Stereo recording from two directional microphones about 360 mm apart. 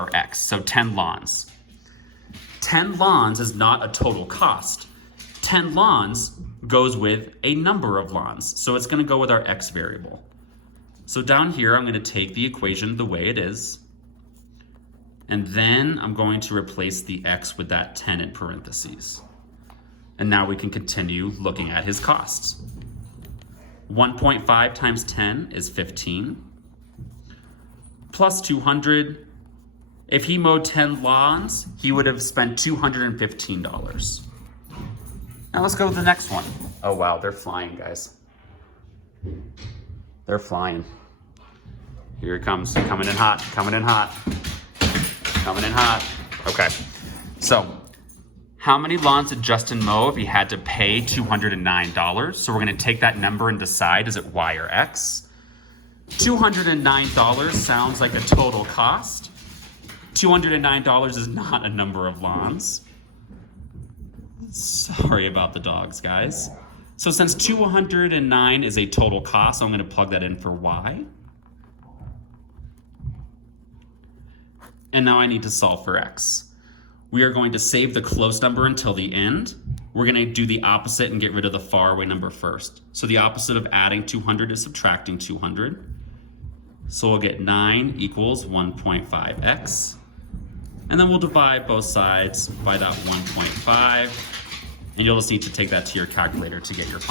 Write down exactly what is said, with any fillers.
x, so ten lawns. ten lawns is not a total cost. ten lawns goes with a number of lawns, so it's going to go with our x variable. So down here, I'm going to take the equation the way it is, and then I'm going to replace the x with that ten in parentheses. And now we can continue looking at his costs. one point five times ten is fifteen, plus two hundred. If he mowed ten lawns, he would have spent two hundred fifteen dollars. Now let's go to the next one. Oh wow, they're flying, guys. They're flying. Here it comes, coming in hot, coming in hot, coming in hot. Okay, so how many lawns did Justin mow if he had to pay two hundred nine dollars? So we're gonna take that number and decide, is it Y or X? two hundred nine dollars sounds like a total cost. two hundred nine dollars is not a number of lawns. Sorry about the dogs, guys. So since two hundred nine is a total cost, I'm going to plug that in for Y. And now I need to solve for X. We are going to save the close number until the end. We're going to do the opposite and get rid of the far away number first. So the opposite of adding two hundred is subtracting two hundred. So we'll get nine equals one point five x. And then we'll divide both sides by that one point five. And you'll just need to take that to your calculator to get your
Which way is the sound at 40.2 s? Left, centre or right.
Centre.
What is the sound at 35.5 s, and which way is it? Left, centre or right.
Speech, centre.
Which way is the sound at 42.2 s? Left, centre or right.
Centre.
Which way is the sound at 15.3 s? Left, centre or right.
Centre.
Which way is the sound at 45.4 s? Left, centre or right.
Centre.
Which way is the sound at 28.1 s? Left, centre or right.
Centre.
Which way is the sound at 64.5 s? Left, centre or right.
Centre.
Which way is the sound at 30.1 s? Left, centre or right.
Centre.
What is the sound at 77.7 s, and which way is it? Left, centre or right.
Speech, centre.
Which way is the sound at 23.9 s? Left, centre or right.
Centre.